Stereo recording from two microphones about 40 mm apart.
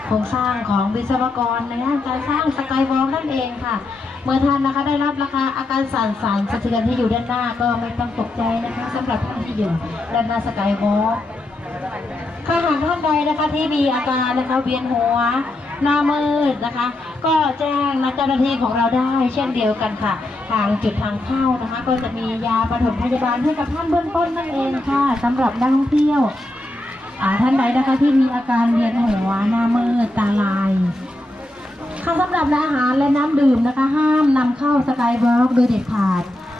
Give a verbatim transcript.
โครงสร้างของวิศวกรในด้านการสร้างสกายวอล์กนั่นเองค่ะเมื่อท่านนะคะได้รับราคาอาการสั่นสั่นสะเทือนที่อยู่ด้านหน้าก็ไม่ต้องตกใจนะคะสำหรับท่านที่อยู่ด้านหน้าสกายวอล์กถ้าหากท่านใดนะคะที่มีอาการนะคะเวียนหัวหน้ามืดนะคะก็แจ้งนะเจ้าหน้าที่ของเราได้เช่นเดียวกันค่ะทางจุดทางเข้านะคะก็จะมียาปฐมพยาบาลให้กับท่านเบื้องต้นนั่นเองค่ะสำหรับนักท่องเที่ยวท่านใดนะคะที่มีอาการเวียนหัวหน้ามืดตาลายค่ะสำหรับอาหารและน้ำดื่มนะคะห้ามนำเข้าสกายวอล์กโดยเด็ดขาด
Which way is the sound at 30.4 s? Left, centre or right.
Right.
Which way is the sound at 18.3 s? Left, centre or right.
Centre.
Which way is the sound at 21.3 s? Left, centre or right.
Centre.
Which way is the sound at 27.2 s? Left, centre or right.
Right.